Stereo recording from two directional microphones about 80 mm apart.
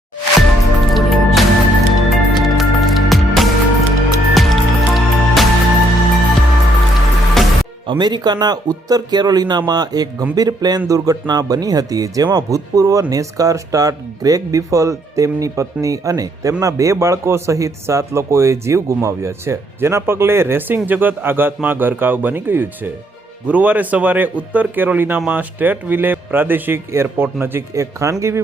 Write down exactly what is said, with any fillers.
અમેરિકાના ઉત્તર કેરોલિનામાં એક ગંભીર પ્લેન દુર્ઘટના બની હતી, જેમાં ભૂતપૂર્વ નેસ્કાર સ્ટાર ગ્રેગ બિફલ, તેમની પત્ની અને તેમના બે બાળકો સહિત સાત લોકોએ જીવ ગુમાવ્યા છે, જેના પગલે રેસિંગ જગત આઘાતમાં ગરકાવ બની ગયું છે. ગુરુવારે સવારે ઉત્તર કેરોલિનામાં સ્ટેટવિલે પ્રાદેશિક એરપોર્ટ નજીક એક ખાનગી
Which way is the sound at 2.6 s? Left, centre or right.
Centre.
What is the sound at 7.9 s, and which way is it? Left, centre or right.
Speech, right.